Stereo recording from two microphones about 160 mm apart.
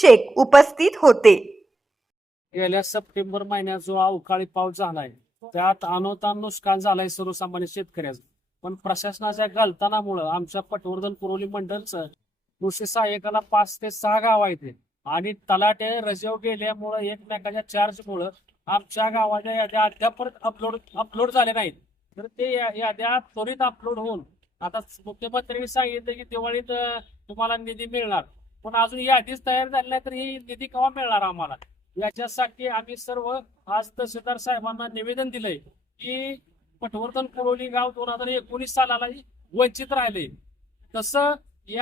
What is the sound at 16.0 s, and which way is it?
Speech, 20° left (ahead or behind).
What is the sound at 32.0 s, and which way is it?
Speech, 20° left (ahead or behind).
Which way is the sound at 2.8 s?
20° left (ahead or behind).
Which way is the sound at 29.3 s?
20° left (ahead or behind).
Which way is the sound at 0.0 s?
Centre (ahead or behind).